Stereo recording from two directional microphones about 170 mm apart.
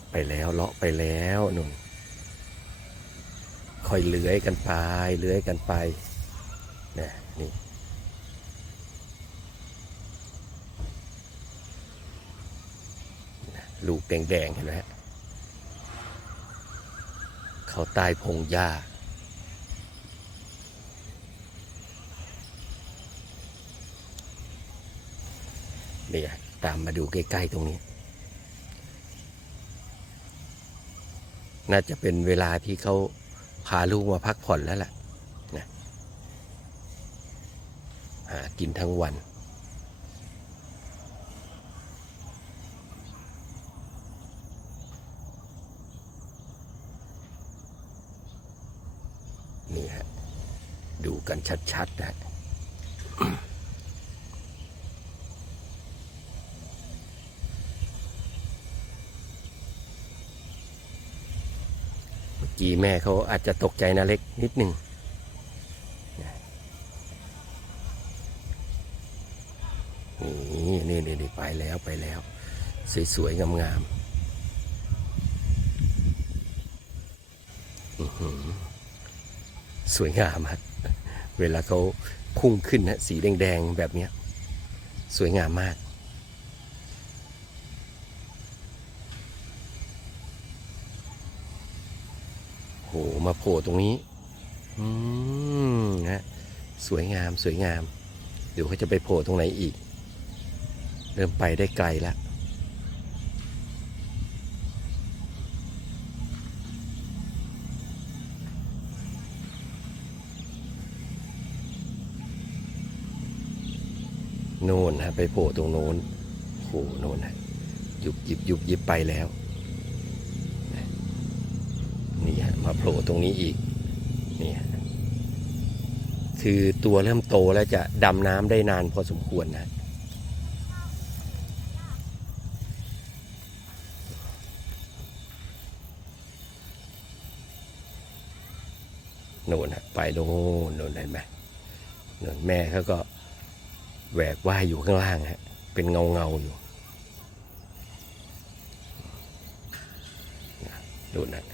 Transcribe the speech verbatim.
ไปแล้วเลาะไปแล้วนุ่นค่อยเลื้อยกันไปเลื้อยกันไปนะนี่ลูกแดงๆเห็นไหมฮะเขาใต้พงหญ้านี่ตามมาดูใกล้ๆตรงนี้น่าจะเป็นเวลาที่เขาพาลูกมาพักผ่อนแล้วล่ะนะหากินทั้งวันนี่ฮะดูกันชัดๆนะ เมื่อกี้แม่เขาอาจจะตกใจนะเล็กนิดหนึ่งนี่นี่นี่ไปแล้วไปแล้วสวยๆงามๆสวยงามฮะเวลาเขาพุ่งขึ้นนะสีแดงๆแบบนี้สวยงามมากโหมาโผล่ตรงนี้อืมนะสวยงามสวยงามเดี๋ยวเขาจะไปโผล่ตรงไหนอีกเริ่มไปได้ไกลแล้วโน่นฮะไปโผล่ตรงโน้นโหโน่นฮะยุบยิบยุบยิบไปแล้วนี่ฮะมาโผล่ตรงนี้อีกนี่ฮะคือตัวเริ่มโตแล้วจะดำน้ำได้นานพอสมควรนะโน่นฮะไปโน่นโน่นเห็นไหมโน่นแม่เขาก็แหวกว่ายอยู่ข้างล่างฮะเป็นเงาเงาอยู่ดูนะ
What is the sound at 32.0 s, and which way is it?
Speech, 5° right (ahead or behind).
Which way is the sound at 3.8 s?
15° right (ahead or behind).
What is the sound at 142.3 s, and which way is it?
Speech, 5° left (ahead or behind).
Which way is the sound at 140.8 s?
5° left (ahead or behind).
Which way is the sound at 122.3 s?
10° left (ahead or behind).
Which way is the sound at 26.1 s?
10° right (ahead or behind).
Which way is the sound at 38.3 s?
Centre (ahead or behind).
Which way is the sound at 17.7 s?
5° right (ahead or behind).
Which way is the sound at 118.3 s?
5° left (ahead or behind).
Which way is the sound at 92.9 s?
Centre (ahead or behind).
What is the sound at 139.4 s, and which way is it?
Speech, 5° left (ahead or behind).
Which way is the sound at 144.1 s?
10° left (ahead or behind).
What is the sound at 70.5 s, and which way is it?
Music, 15° right (ahead or behind).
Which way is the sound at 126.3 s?
Centre (ahead or behind).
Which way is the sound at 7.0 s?
15° right (ahead or behind).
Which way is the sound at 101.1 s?
Centre (ahead or behind).